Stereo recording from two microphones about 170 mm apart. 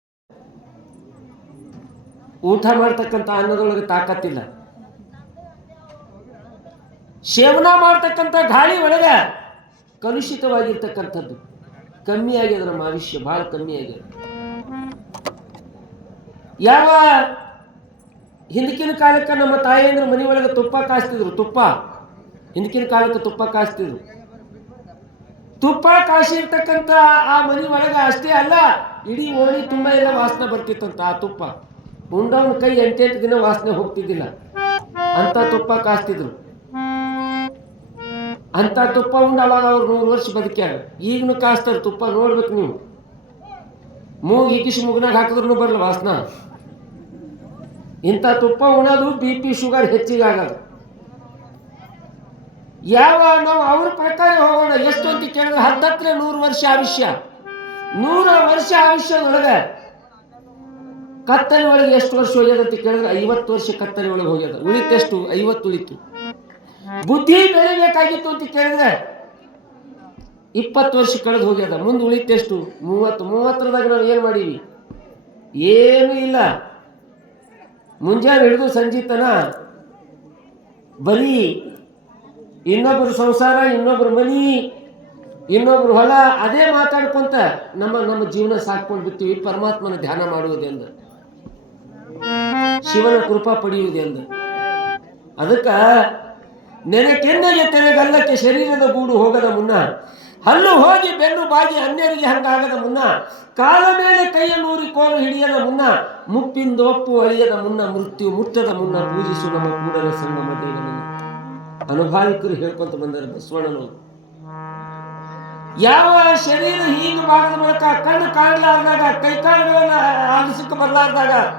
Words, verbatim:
ಊಟ ಮಾಡ್ತಕ್ಕಂಥ ಅನ್ನದೊಳಗೆ ತಾಕತ್ತಿಲ್ಲ. ಸೇವನ ಮಾಡ್ತಕ್ಕಂಥ ಗಾಳಿ ಒಳಗೆ ಕಲುಷಿತವಾಗಿರ್ತಕ್ಕಂಥದ್ದು ಕಮ್ಮಿ ಆಗ್ಯದ. ನಮ್ಮ ಆಯುಷ್ಯ ಬಹಳ ಕಮ್ಮಿ ಆಗ್ಯದ. ಯಾವ ಹಿಂದಕಿನ ಕಾಲಕ್ಕೆ ನಮ್ಮ ತಾಯಿಯಂದ್ರೆ ಮನೆ ಒಳಗೆ ತುಪ್ಪ ಕಾಯಿಸ್ತಿದ್ರು. ತುಪ್ಪ ಹಿಂದಕಿನ ಕಾಲಕ್ಕೆ ತುಪ್ಪ ಕಾಯಿಸ್ತಿದ್ರು. ತುಪ್ಪ ಕಾಯಿಸಿರ್ತಕ್ಕಂಥ ಆ ಮನೆ ಒಳಗೆ ಅಷ್ಟೇ ಅಲ್ಲ, ಇಡೀ ಓಣಿ ತುಂಬ ಎಲ್ಲ ವಾಸನೆ ಬರ್ತಿತ್ತಂತ. ಆ ತುಪ್ಪ ಉಂಡವನ ಕೈ ಎಂಟೆಂಟು ದಿನ ವಾಸನೆ ಹೋಗ್ತಿದ್ದಿಲ್ಲ ಅಂತ ತುಪ್ಪ ಕಾಯಿಸ್ತಿದ್ರು. ಅಂತ ತುಪ್ಪ ಉಂಡು ಅವಾಗ ಅವ್ರು ನೂರು ವರ್ಷ ಬದುಕ್ಯಾರ. ಈಗನು ಕಾಯಿಸ್ತಾರೆ ತುಪ್ಪ, ನೋಡ್ಬೇಕು ನೀವು. ಮೂಗು ಇಕ್ಕಿಸಿ ಮುಗ್ನಾಗ ಹಾಕಿದ್ರು ಬರಲ್ಲ ವಾಸನ. ಇಂಥ ತುಪ್ಪ ಉಣೋದು ಬಿ ಪಿ ಶುಗರ್ ಹೆಚ್ಚಿಗೆ ಆಗೋದು. ಯಾವ ನಾವು ಅವ್ರ ಪ್ರಕಾರ ಹೋಗೋಣ. ಎಷ್ಟು ಅಂತ ಕೇಳಿದ್ರೆ ಹತ್ತತ್ರ ನೂರು ವರ್ಷ ಆಯುಷ್ಯ. ನೂರ ವರ್ಷ ಆಯುಷ್ಯದೊಳಗೆ ಕತ್ತಲೆ ಒಳಗೆ ಎಷ್ಟು ವರ್ಷ ಹೋಗ್ಯದಂತ ಕೇಳಿದ್ರೆ ಐವತ್ತು ವರ್ಷ ಕತ್ತಲೆ ಒಳಗೆ ಹೋಗ್ಯದ. ಉಳಿತೆಷ್ಟು? ಐವತ್ತು ಉಳಿತು. ಬುದ್ಧಿ ಬೆಳಿಬೇಕಾಗಿತ್ತು ಅಂತ ಕೇಳಿದ್ರೆ ಇಪ್ಪತ್ತು ವರ್ಷ ಕಳೆದು ಹೋಗ್ಯದ. ಮುಂದೆ ಉಳಿತೆಷ್ಟು? ಮೂವತ್ತು. ಮೂವತ್ತರದಾಗ ನಾವು ಏನು ಮಾಡೀವಿ? ಏನೂ ಇಲ್ಲ. ಮುಂಜಾನೆ ಹಿಡಿದು ಸಂಜೀತನ ಬರೀ ಇನ್ನೊಬ್ಬರು ಸಂಸಾರ, ಇನ್ನೊಬ್ಬರು ಮನಿ, ಇನ್ನೊಬ್ರು ಹೊಲ, ಅದೇ ಮಾತಾಡ್ಕೊಂತ ನಮ್ಮ ನಮ್ಮ ಜೀವನ ಸಾಕ್ಕೊಂಡು ಬಿಡ್ತೀವಿ. ಪರಮಾತ್ಮನ ಧ್ಯಾನ ಮಾಡುವುದೆಂದು, ಶಿವನ ಕೃಪಾ ಪಡೆಯುವುದೆಂದು. ಅದಕ್ಕೆ ನೆನಕೆನ್ನೆಗೆ ತೆರೆಗಲ್ಲಕ್ಕೆ ಶರೀರದ ಗೂಡು ಹೋಗದ ಮುನ್ನ, ಹಲ್ಲು ಹೋಗಿ ಬೆನ್ನು ಬಾಗಿ ಅನ್ಯರಿಗೆ ಹಂಗಾಗದ ಮುನ್ನ, ಕಾಲ ಮೇಲೆ ಕೈಯ ನೂರಿ ಕೋಲು ಹಿಡಿಯದ ಮುನ್ನ, ಮುಪ್ಪಿಂದು ಒಪ್ಪು ಅಳಿಯದ ಮುನ್ನ, ಮೃತ್ಯು ಮುಟ್ಟದ ಮುನ್ನ, ಪೂಜಿಸು ನಮ್ಮ ಕೂಡಲ ಸಂಗಮ ದೇವನನ್ನು. ಅನುಭಾವಿಕರು ಹೇಳ್ಕೊಂತ ಬಂದರೆ ಬಸವಣ್ಣನವರು. ಯಾವ ಶರೀರ ಹೀಗೆ ಭಾಗದ ಮೂಲಕ ಕಣ್ಣು ಕಾಣಲಾರ್ದಾಗ, ಕೈ ಕಾಲುಗಳನ್ನ ಆಲಿಸಕ್ಕೆ ಬರಲಾರ್ದಾಗ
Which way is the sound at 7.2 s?
25° left (ahead or behind).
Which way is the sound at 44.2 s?
20° left (ahead or behind).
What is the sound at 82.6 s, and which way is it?
A man's voice, 15° left (ahead or behind).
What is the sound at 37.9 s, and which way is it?
Speech, 20° left (ahead or behind).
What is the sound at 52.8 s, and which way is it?
Speech, 20° left (ahead or behind).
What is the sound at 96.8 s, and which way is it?
A man's voice, 20° left (ahead or behind).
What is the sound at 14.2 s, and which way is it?
Music, 15° left (ahead or behind).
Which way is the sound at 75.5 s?
20° left (ahead or behind).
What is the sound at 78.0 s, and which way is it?
A man's voice, 20° left (ahead or behind).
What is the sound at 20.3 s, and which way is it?
A man's voice, 15° left (ahead or behind).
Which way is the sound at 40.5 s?
25° left (ahead or behind).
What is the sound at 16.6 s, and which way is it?
A man's voice, 20° left (ahead or behind).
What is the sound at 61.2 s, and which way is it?
A man's voice, 20° left (ahead or behind).